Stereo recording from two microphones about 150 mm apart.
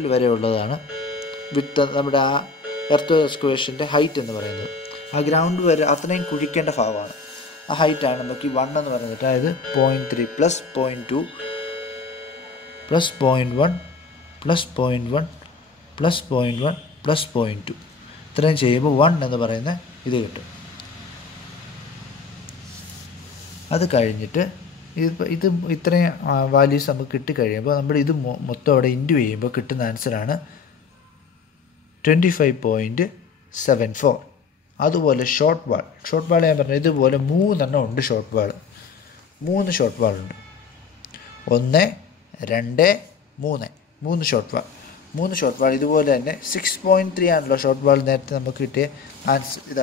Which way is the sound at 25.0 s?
70° left (ahead or behind).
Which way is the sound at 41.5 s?
75° left (ahead or behind).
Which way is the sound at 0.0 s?
40° left (ahead or behind).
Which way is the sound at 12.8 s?
35° left (ahead or behind).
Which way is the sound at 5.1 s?
45° left (ahead or behind).